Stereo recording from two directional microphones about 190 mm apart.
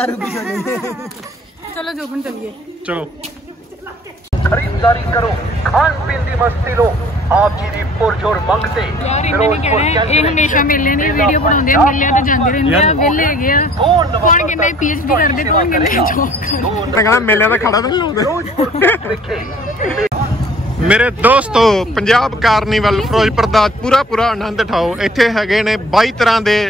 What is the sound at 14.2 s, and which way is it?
Speech, 45° left (ahead or behind).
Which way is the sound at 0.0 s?
Centre (ahead or behind).